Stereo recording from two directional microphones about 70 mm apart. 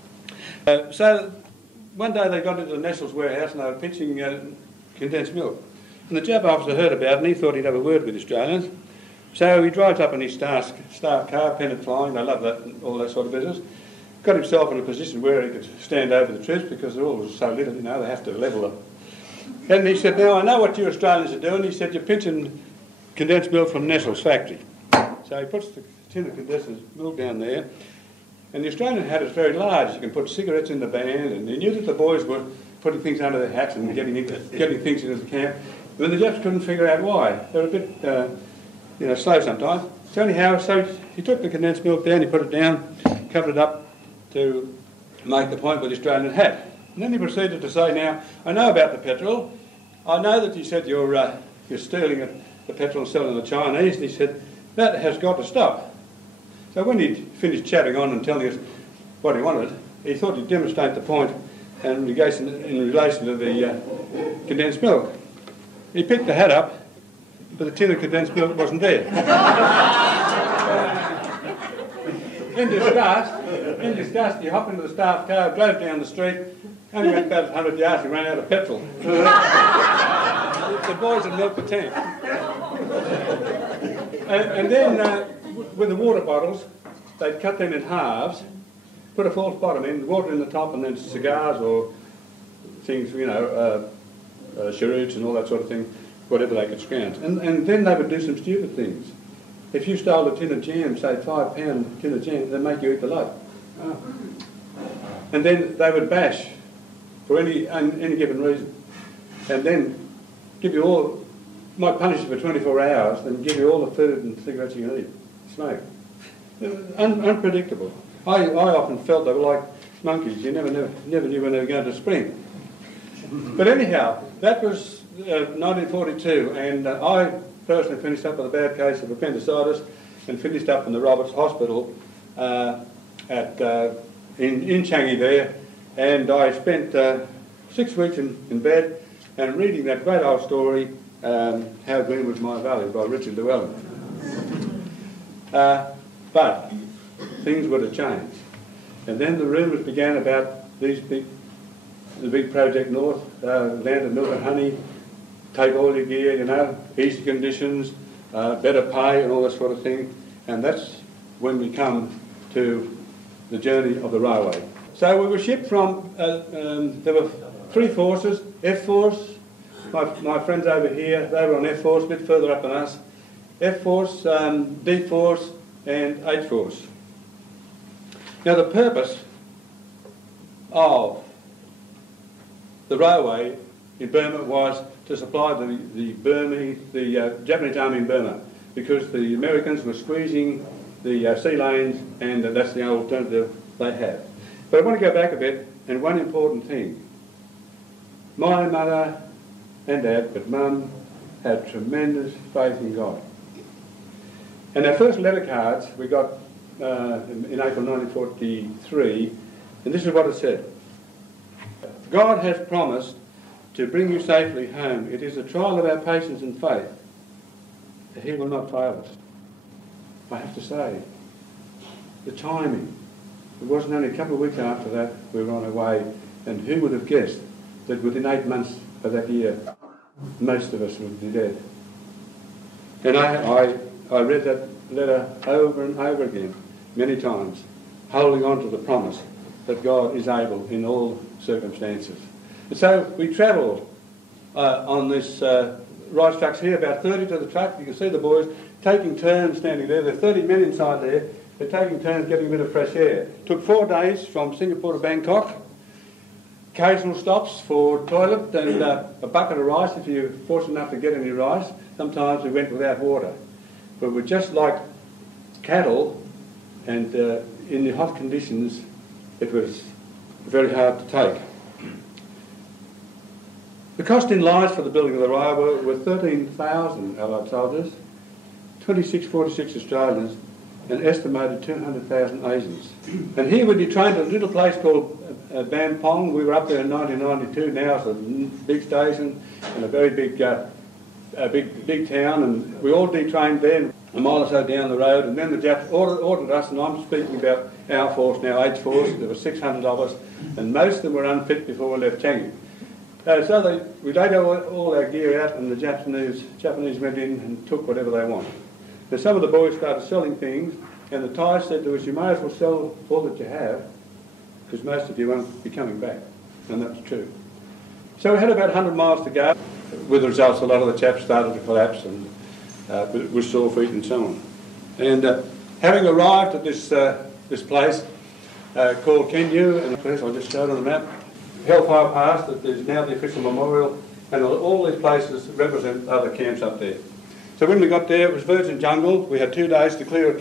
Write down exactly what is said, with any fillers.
Uh, so one day they got into the Nestle's warehouse and they were pinching uh, condensed milk. And the job officer heard about it and he thought he'd have a word with the Australians. So he drives up in his star, star car, pennant flying, they love that, all that sort of business. Got himself in a position where he could stand over the troops because they're all so little, you know, they have to level them. And he said, now I know what you Australians are doing. He said, you're pinching condensed milk from Nestle's factory. So he puts the tin of condensed milk down there. And the Australian hat is very large. You can put cigarettes in the band, and he knew that the boys were putting things under their hats and getting, into, getting things into the camp. And the Japs couldn't figure out why. They were a bit, uh, you know, slow sometimes. So anyhow, so he took the condensed milk down, he put it down, covered it up to make the point with the Australian hat. And then he proceeded to say, now, I know about the petrol. I know that you said you're, uh, you're stealing the petrol and selling the Chinese. And he said, that has got to stop. So when he'd finished chatting on and telling us what he wanted, he thought he'd demonstrate the point in relation, in relation to the uh, condensed milk. He picked the hat up, but the tin of condensed milk wasn't there. In disgust, in disgust, he hopped into the staff car, drove down the street, only went about a hundred yards and ran out of petrol. The boys had milked the tank. And, and then, uh, with the water bottles, they'd cut them in halves, put a false bottom in, water in the top, and then cigars or things, you know, uh, uh, cheroots and all that sort of thing, whatever they could scrounge. And, and then they would do some stupid things. If you stole a tin of jam, say five pound tin of jam, they'd make you eat the lot. Oh. And then they would bash for any any given reason, and then give you all, might punish you for twenty-four hours, then give you all the food and cigarettes you can eat, smoke. Un unpredictable. I, I often felt they were like monkeys. You never, never, never knew when they were going to spring. But anyhow, that was uh, nineteen forty-two, and uh, I personally finished up with a bad case of appendicitis and finished up in the Roberts Hospital uh, at uh, in, in Changi there, and I spent uh, six weeks in, in bed and reading that great old story, um, How Green Was My Valley by Richard Llewellyn. Uh, but things would have changed. And then the rumours began about these big, the big Project North, uh, land of milk and honey, take all your gear, you know, easy conditions, uh, better pay and all that sort of thing. And that's when we come to the journey of the railway. So we were shipped from, uh, um, there were three forces, F Force, my, my friends over here, they were on F Force, a bit further up than us, F Force, um, D Force and H Force. Now the purpose of The railway in Burma was to supply the, the, Burmese, the uh, Japanese army in Burma, because the Americans were squeezing the uh, sea lanes, and uh, that's the alternative they have. But I want to go back a bit, and one important thing. My mother and Dad, but Mum, had tremendous faith in God. And our first letter cards we got uh, in, in April nineteen forty-three, and this is what it said. God has promised to bring you safely home. It is a trial of our patience and faith. He will not fail us. I have to say, the timing. It wasn't only a couple of weeks after that we were on our way, and who would have guessed that within eight months of that year, most of us would be dead. And I, I, I read that letter over and over again, many times, holding on to the promise that God is able in all circumstances. And so we travelled uh, on this uh, rice trucks here, about thirty to the truck. You can see the boys taking turns standing there. There are thirty men inside there. They're taking turns getting a bit of fresh air. Took four days from Singapore to Bangkok. Occasional stops for toilet and uh, a bucket of rice if you're fortunate enough to get any rice. Sometimes we went without water. But we're just like cattle, and uh, in the hot conditions it was very hard to take. The cost in lives for the building of the railway were thirteen thousand Allied soldiers, twenty-six forty-six Australians, and estimated two hundred thousand Asians. And here we'd be trained at a little place called uh, Bampong. We were up there in nineteen ninety-two. Now it's a big station and a very big, uh, a big, big town, and we all detrained there a mile or so down the road. And then the Japs ordered, ordered us, and I'm speaking about our force now, H Force. There were six hundred of us, and most of them were unfit before we left Changi. Uh, so they, we laid all, all our gear out, and the Japanese, Japanese went in and took whatever they wanted. Now some of the boys started selling things, and the Thais said to us, you may as well sell all that you have, because most of you won't be coming back. And that was true. So we had about one hundred miles to go. With the results, a lot of the chaps started to collapse and uh, with sore feet and so on. And uh, having arrived at this, uh, this place uh, called Kenyu, and the place I just showed on the map, Hellfire Pass, that there's now the official memorial, and all these places represent other camps up there. So when we got there, it was virgin jungle. We had two days to clear it.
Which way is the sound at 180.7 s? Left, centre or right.
Right.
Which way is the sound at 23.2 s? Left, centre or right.
Centre.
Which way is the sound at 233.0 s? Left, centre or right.
Right.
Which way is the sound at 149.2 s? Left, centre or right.
Right.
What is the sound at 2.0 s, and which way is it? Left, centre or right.
A man's voice, centre.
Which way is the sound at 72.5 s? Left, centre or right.
Centre.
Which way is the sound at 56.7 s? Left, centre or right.
Centre.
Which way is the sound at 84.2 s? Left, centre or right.
Centre.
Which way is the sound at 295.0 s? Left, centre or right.
Right.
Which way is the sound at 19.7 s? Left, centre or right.
Centre.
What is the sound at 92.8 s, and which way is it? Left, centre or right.
A man's voice, centre.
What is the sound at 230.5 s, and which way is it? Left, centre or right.
A man's voice, right.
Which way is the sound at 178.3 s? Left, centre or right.
Right.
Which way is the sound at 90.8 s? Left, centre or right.
Centre.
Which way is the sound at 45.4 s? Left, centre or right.
Centre.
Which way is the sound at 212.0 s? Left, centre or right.
Right.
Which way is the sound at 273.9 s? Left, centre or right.
Right.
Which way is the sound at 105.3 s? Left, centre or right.
Centre.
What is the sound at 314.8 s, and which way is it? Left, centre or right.
A man's voice, right.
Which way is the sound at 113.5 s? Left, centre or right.
Right.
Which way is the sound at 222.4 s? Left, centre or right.
Right.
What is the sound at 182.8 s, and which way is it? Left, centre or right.
A man's voice, right.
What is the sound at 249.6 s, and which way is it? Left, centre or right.
Speech, right.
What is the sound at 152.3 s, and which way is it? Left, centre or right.
A man's voice, right.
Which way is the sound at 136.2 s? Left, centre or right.
Centre.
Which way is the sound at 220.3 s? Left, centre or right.
Right.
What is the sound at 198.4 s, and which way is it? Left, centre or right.
A man's voice, right.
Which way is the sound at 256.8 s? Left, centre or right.
Right.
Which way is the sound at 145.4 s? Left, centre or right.
Centre.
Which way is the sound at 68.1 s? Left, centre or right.
Right.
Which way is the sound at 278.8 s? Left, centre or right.
Right.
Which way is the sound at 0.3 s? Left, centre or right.
Centre.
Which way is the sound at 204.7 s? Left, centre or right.
Right.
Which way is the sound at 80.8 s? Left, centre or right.
Centre.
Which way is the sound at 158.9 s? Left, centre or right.
Right.